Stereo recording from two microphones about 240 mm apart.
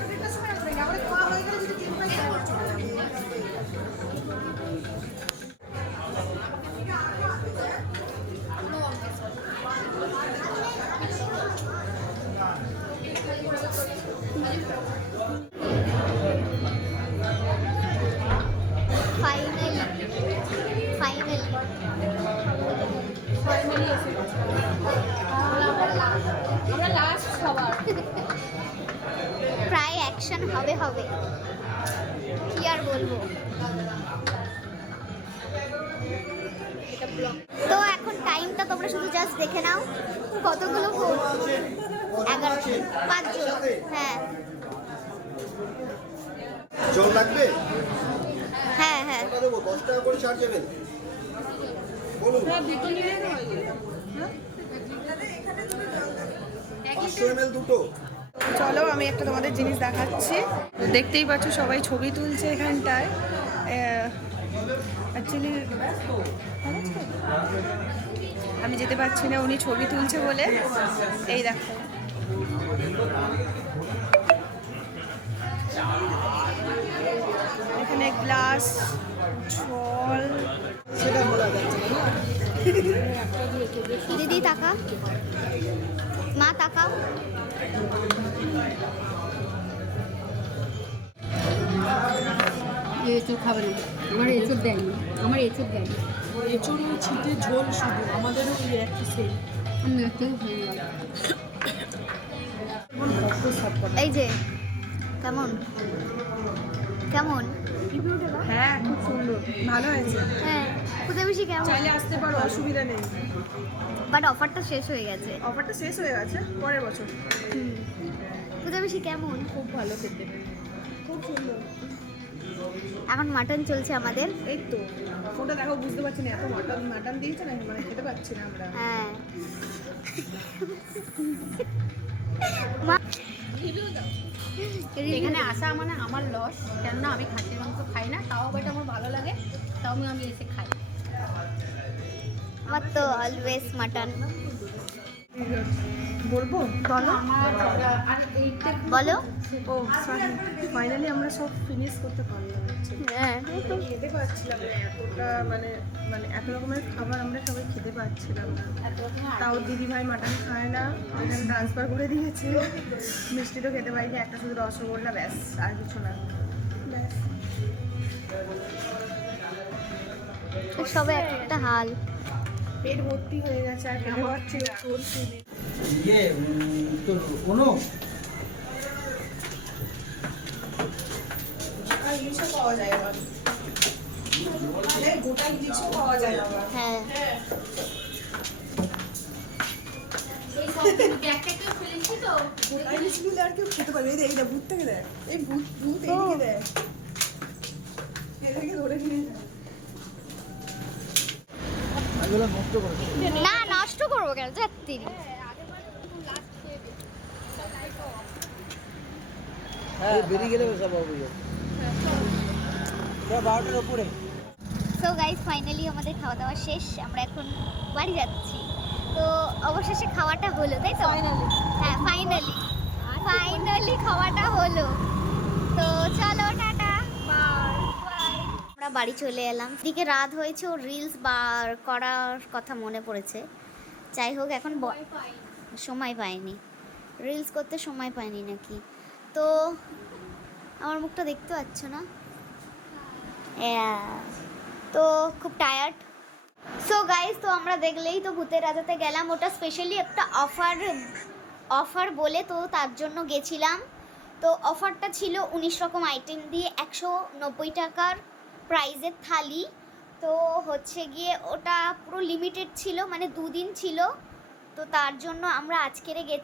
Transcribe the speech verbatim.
প্রায় অ্যাকশন হবে হবে কি আর বলবো। তো এখন টাইমটা তোমরা শুধু জাস্ট দেখে নাও, কতগুলো ফোন, এগারো পাঁচজন। হ্যাঁ জল লাগবে? হ্যাঁ হ্যাঁ দশ টাকা করে চার্জ যাবে। বলুন পাঁচশো এম এল দুটো। চলো আমি একটা তোমাদের জিনিস দেখাচ্ছি। দেখতেই পাচ্ছ সবাই ছবি তুলছে এখানটায়। অ্যাকচুয়ালি আমি যেতে পারছি না, উনি ছবি তুলছে বলে। এই দেখো এখানে গ্লাস, জল, সেটা বলা যাচ্ছে না। দিদি টাকা, মা টাকা। এঁচুর খাবে না, আমার এঁচুর দেয়নি, আমার এঁচুর দেয়নি। এঁচুর ছিটে ঝোল শুধু, আমাদেরও ওই একটু সেই এই যে কেমন কেমন? হ্যাঁ খুব সুন্দর, ভালো হয়েছে। হ্যাঁ কোথায় বেশি কেমন? চাইলে আসতে পারো, অসুবিধা নেই। বাট অফারটা শেষ হয়ে গেছে। অফারটা শেষ হয়ে গেছে পরের বছর। হুম কোথায় বেশি কেমন? খুব ভালো খেতে, খুব সুন্দর। এখন মাটন চলছে আমাদের। এই তো ফোনটা দেখো, বুঝতে পারছি না এত মাটন মাটন দিয়েছে না, মানে খেতে পাচ্ছি না আমরা। হ্যাঁ এখানে আসা মানে আমার লস, কেননা আমি খাসির মাংস খাই না, তাও বাট আমার ভালো লাগে, তাও আমি এসে খাই। আমার তো অলওয়েজ মাটন। বলবো বলো বলো। ও ফাইনালি আমরা সব ফিনিশ করতে পারলাম। হ্যাঁ খেতে পাচ্ছিলাম না এতটা, মানে মানে এত রকমের খাবার আমরা সবাই খেতে পাচ্ছিলাম না। তাও দিদি ভাই মাটন খায় না, এখানে ট্রান্সফার করে দিয়েছে। মিষ্টি তো খেতে পারি না, একটা শুধু রসগোল্লা, ব্যাস আর কিছু না। ব্যাস সবাই একটা হাল, পেট ভর্তি হয়ে গেছে আর খেতে পাচ্ছি না। ইয়ে তো কোনো ইলিশও পাওয়া যায় আবার, গোটা ইলিশও পাওয়া যায় আবার। হ্যাঁ আর কেউ খেতে পারবে? এই যে ভূত থেকে দেয়, এই ভূত ভূত এইদিকে দেয়, এদিকে ধরে নিয়ে যায়। না নষ্ট করবো কেন, যাত্রী বেরিয়ে গেলে সব হবে। বারোটার উপরে। সো গাইস ফাইনালি আমাদের খাওয়া দাওয়া শেষ, আমরা এখন বাড়ি যাচ্ছি। তো অবশেষে খাওয়াটা হলো, তাই তো? ফাইনালি হ্যাঁ ফাইনালি ফাইনালি খাওয়াটা হলো। তো চলো টাটা বাই বাই। আমরা বাড়ি চলে এলাম, এদিকে রাত হয়েছে, ও রিলস বার করার কথা মনে পড়েছে। যাই হোক এখন সময় পাইনি, রিলস করতে সময় পাইনি নাকি। তো আমার মুখটা দেখতে পাচ্ছ না, তো খুব টায়ার্ড। সো গাইস তো আমরা দেখলেই তো ভূতের রাজাতে গেলাম, ওটা স্পেশালি একটা অফার অফার বলে তো তার জন্য গেছিলাম। তো অফারটা ছিল উনিশ রকম আইটেম দিয়ে একশো নব্বই টাকার প্রাইজের থালি। তো হচ্ছে গিয়ে ওটা পুরো লিমিটেড ছিল, মানে দুদিন ছিল। তো তার জন্য আমরা আজকেরে গেছি।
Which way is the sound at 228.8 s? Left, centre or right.
Centre.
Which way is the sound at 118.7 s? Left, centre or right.
Centre.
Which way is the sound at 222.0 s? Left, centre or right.
Centre.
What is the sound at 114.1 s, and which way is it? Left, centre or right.
A woman's voice, centre.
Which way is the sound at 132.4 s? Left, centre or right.
Centre.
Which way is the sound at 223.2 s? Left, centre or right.
Centre.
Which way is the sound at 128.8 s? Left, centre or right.
Centre.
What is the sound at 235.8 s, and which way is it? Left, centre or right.
A woman's voice, centre.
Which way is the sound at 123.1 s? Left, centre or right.
Centre.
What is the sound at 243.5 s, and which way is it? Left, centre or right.
A woman's voice, centre.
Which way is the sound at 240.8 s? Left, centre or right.
Centre.